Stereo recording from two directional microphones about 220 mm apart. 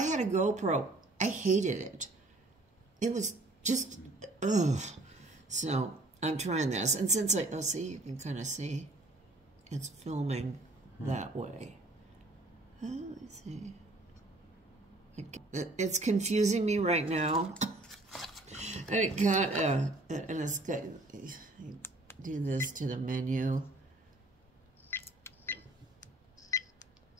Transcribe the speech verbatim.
I had a GoPro. I hated it. It was just, ugh. So I'm trying this. And since I, oh, see, you can kind of see it's filming that way. Oh, I see. It's confusing me right now. I got a, and it's got, do this to the menu.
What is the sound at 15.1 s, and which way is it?
Speech, 30° right (ahead or behind).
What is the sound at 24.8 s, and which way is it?
Keys jangling, 10° left (ahead or behind).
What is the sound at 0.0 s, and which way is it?
A woman's voice, 35° right (ahead or behind).